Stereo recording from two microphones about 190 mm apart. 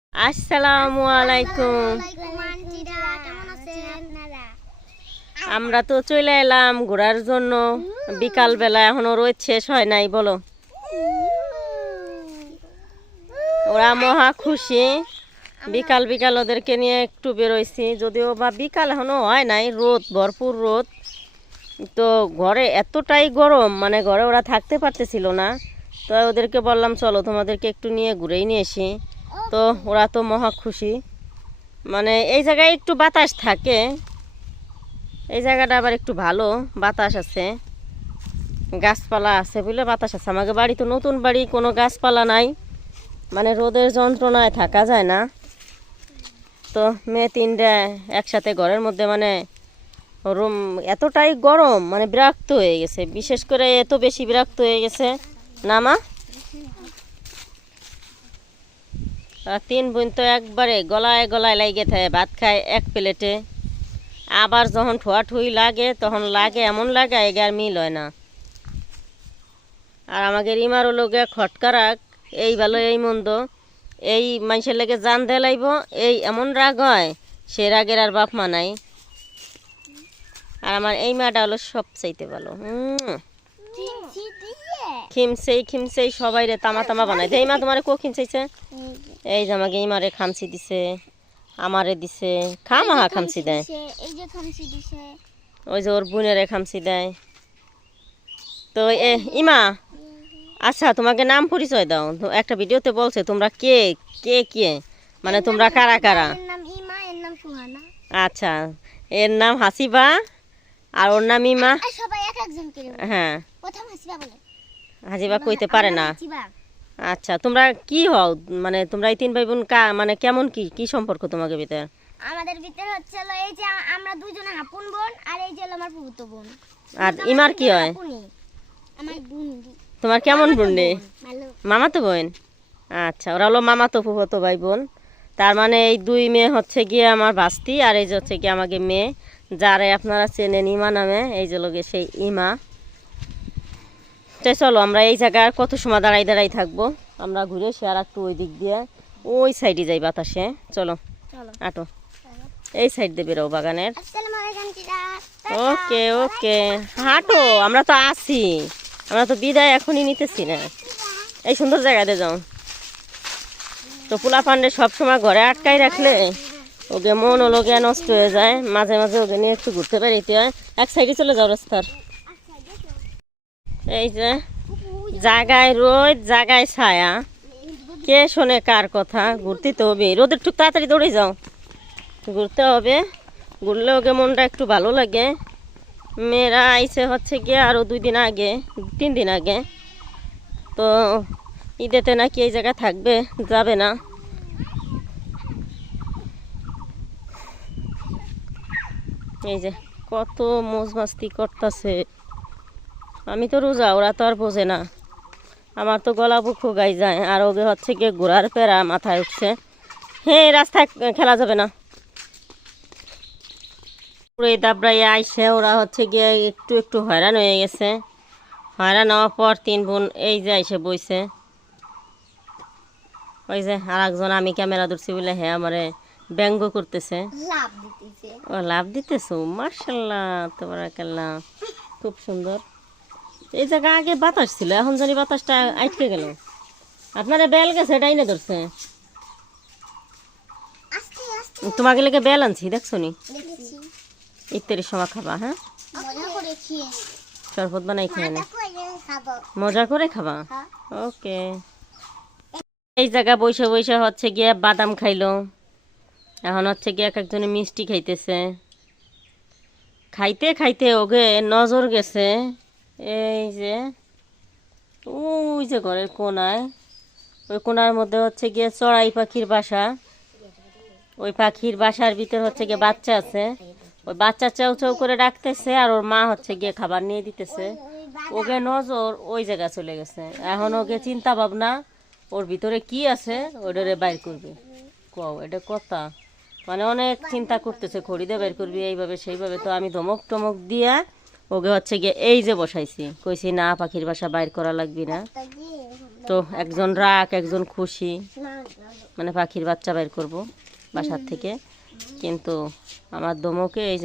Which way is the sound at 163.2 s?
Centre (ahead or behind).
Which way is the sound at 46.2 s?
25° right (ahead or behind).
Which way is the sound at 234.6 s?
20° right (ahead or behind).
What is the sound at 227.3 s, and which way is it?
A child's voice, 20° right (ahead or behind).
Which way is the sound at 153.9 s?
15° left (ahead or behind).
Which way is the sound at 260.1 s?
5° right (ahead or behind).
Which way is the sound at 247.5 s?
10° right (ahead or behind).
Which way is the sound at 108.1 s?
Centre (ahead or behind).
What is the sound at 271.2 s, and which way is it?
A woman's voice, 5° left (ahead or behind).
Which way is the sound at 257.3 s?
5° right (ahead or behind).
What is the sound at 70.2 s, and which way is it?
Speech, 5° right (ahead or behind).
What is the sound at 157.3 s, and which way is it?
Speech, 30° right (ahead or behind).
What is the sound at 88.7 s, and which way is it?
Speech, 15° right (ahead or behind).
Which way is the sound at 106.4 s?
15° right (ahead or behind).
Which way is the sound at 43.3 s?
20° right (ahead or behind).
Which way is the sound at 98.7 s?
Centre (ahead or behind).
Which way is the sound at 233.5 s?
20° right (ahead or behind).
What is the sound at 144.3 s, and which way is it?
Speech, 5° right (ahead or behind).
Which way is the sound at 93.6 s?
10° left (ahead or behind).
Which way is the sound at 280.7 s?
10° right (ahead or behind).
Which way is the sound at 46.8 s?
10° right (ahead or behind).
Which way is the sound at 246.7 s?
15° left (ahead or behind).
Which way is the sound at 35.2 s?
10° right (ahead or behind).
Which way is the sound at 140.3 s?
10° right (ahead or behind).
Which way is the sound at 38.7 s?
Centre (ahead or behind).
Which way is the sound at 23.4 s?
5° right (ahead or behind).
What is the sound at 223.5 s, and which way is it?
Speech, centre (ahead or behind).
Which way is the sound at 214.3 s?
5° right (ahead or behind).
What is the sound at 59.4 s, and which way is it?
Speech, centre (ahead or behind).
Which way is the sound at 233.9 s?
20° right (ahead or behind).